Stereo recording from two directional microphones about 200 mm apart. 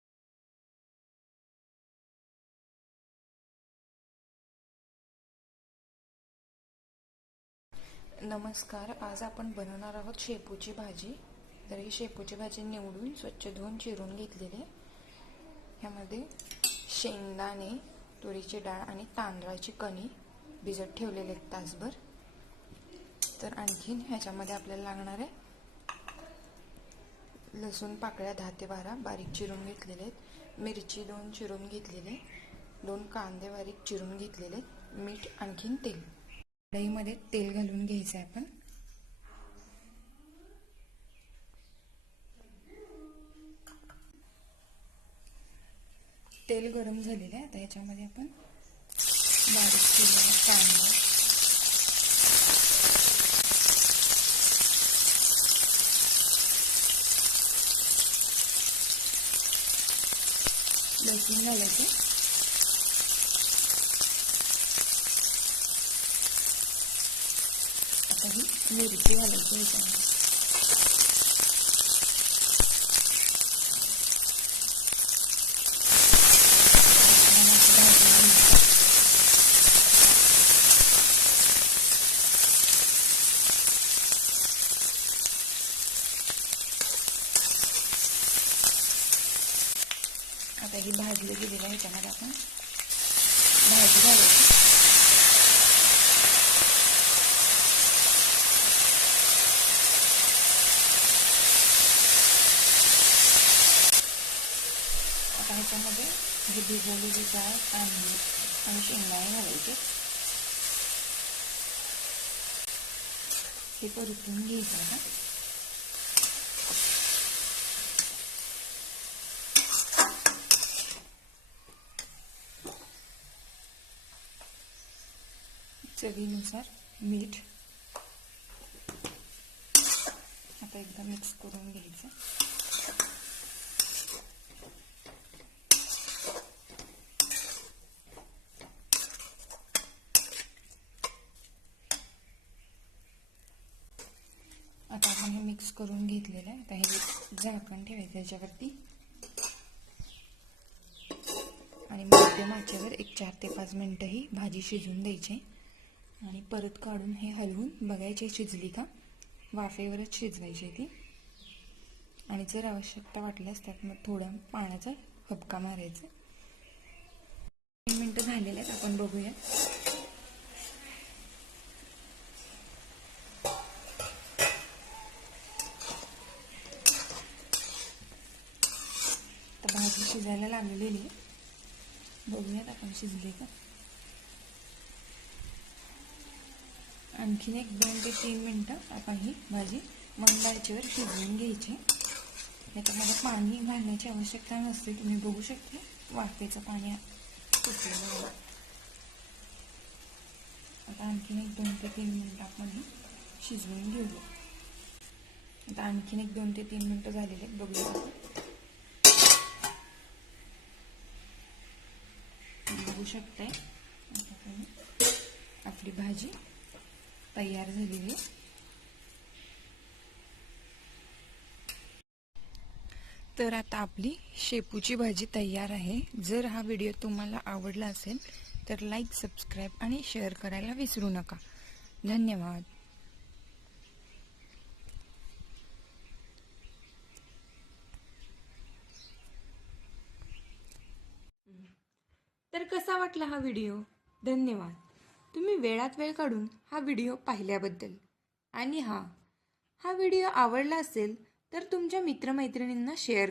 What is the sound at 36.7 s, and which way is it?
A woman's voice, 25° right (ahead or behind).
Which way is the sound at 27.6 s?
5° left (ahead or behind).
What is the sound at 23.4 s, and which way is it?
A woman's voice, centre (ahead or behind).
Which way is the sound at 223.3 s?
Centre (ahead or behind).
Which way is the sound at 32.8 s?
5° left (ahead or behind).